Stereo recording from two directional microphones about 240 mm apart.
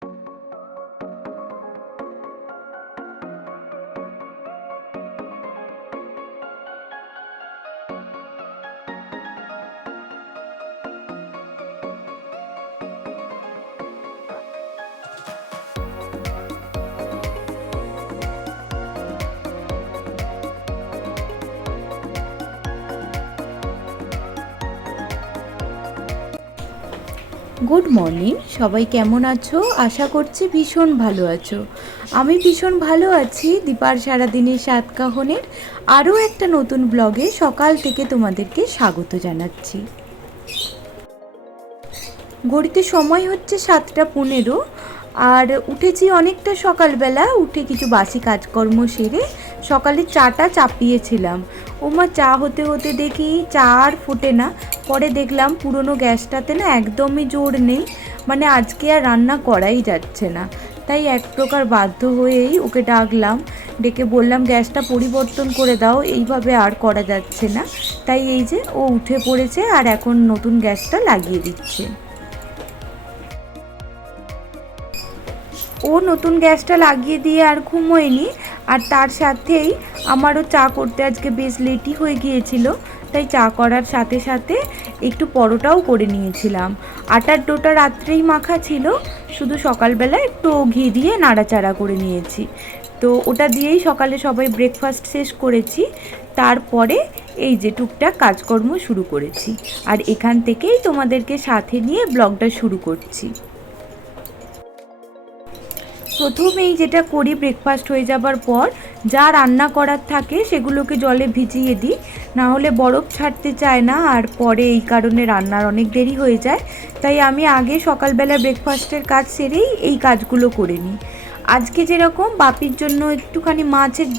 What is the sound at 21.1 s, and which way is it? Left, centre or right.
Music, centre.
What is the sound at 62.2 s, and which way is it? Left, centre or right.
Speech, centre.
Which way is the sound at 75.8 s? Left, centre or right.
Centre.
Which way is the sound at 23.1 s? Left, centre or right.
Centre.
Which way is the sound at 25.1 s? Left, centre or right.
Centre.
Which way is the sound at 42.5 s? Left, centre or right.
Centre.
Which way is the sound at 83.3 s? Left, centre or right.
Centre.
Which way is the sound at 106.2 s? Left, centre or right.
Centre.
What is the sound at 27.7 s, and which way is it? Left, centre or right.
A woman's voice, centre.